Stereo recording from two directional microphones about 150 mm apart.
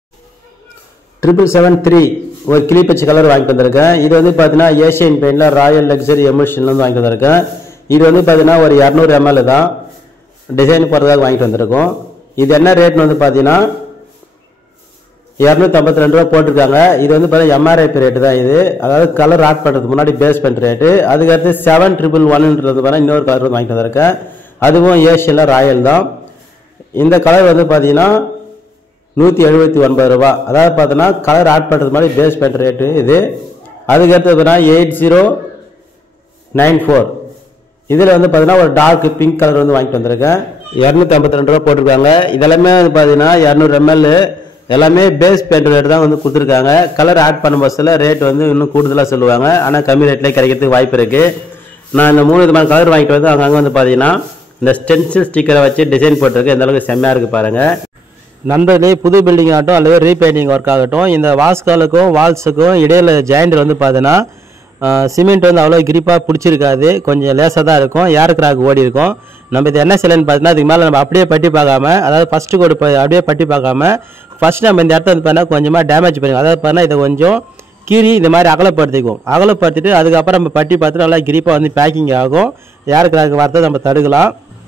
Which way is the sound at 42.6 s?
25° left (ahead or behind).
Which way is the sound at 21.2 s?
15° left (ahead or behind).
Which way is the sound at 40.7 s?
40° left (ahead or behind).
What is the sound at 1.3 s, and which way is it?
A man's voice, 20° left (ahead or behind).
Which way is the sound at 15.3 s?
20° left (ahead or behind).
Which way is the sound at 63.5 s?
15° right (ahead or behind).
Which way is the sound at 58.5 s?
15° right (ahead or behind).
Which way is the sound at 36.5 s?
15° left (ahead or behind).